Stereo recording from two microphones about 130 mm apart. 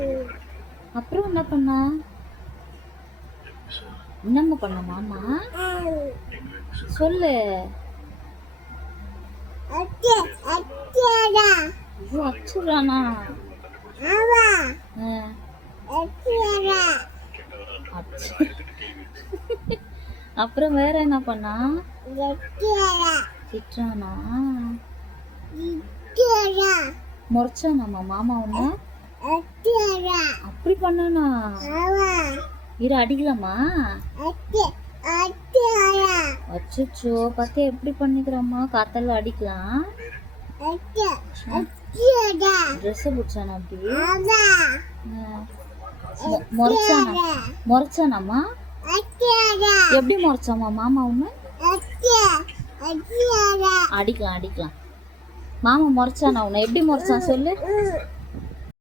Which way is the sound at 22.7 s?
25° right (ahead or behind).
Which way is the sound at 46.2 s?
30° right (ahead or behind).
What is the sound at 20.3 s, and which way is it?
A woman's voice, 45° right (ahead or behind).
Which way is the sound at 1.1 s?
30° right (ahead or behind).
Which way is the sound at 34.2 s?
30° right (ahead or behind).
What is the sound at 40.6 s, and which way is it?
A child's voice, 20° right (ahead or behind).